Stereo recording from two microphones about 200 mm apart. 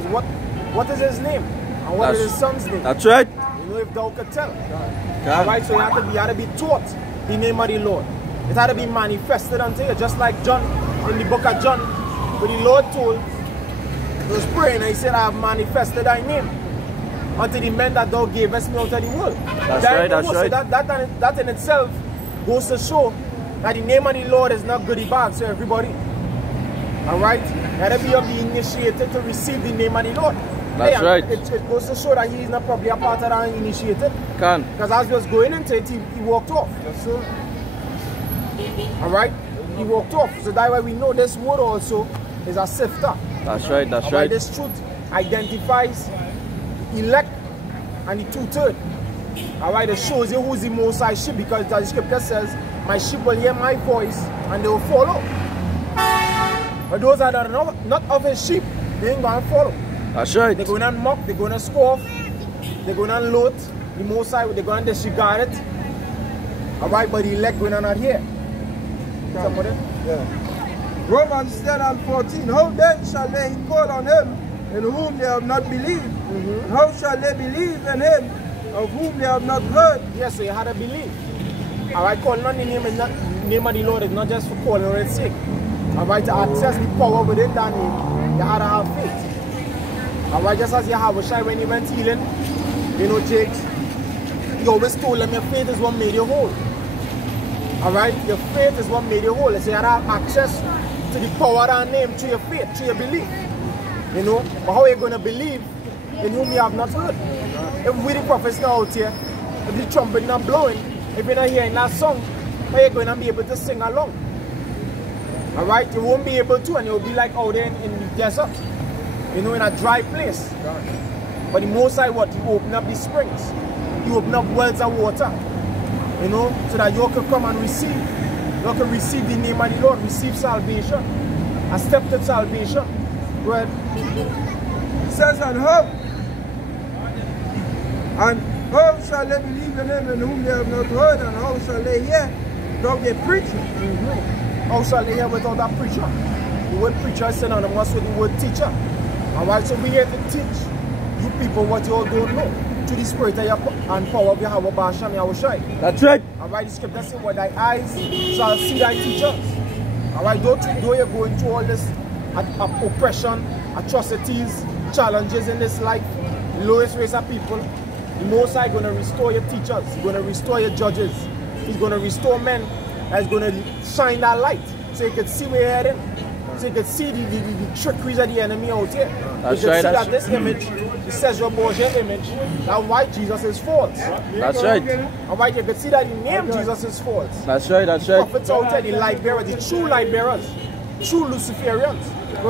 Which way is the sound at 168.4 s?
20° right (ahead or behind).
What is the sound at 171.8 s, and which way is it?
Speech, 20° right (ahead or behind).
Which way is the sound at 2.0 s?
Centre (ahead or behind).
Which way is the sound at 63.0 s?
15° right (ahead or behind).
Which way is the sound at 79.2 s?
15° left (ahead or behind).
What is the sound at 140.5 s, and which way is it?
Speech, 15° left (ahead or behind).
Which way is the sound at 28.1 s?
15° right (ahead or behind).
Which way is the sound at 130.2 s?
15° right (ahead or behind).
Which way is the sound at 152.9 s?
15° right (ahead or behind).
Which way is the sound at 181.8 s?
25° right (ahead or behind).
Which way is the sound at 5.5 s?
15° right (ahead or behind).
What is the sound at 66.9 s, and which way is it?
Speech, 15° right (ahead or behind).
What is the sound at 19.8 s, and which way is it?
Speech, 10° right (ahead or behind).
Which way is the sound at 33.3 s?
10° right (ahead or behind).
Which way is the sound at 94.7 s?
15° right (ahead or behind).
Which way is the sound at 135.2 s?
15° left (ahead or behind).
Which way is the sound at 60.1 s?
5° right (ahead or behind).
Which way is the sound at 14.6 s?
10° right (ahead or behind).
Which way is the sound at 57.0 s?
15° right (ahead or behind).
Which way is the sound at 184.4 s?
Centre (ahead or behind).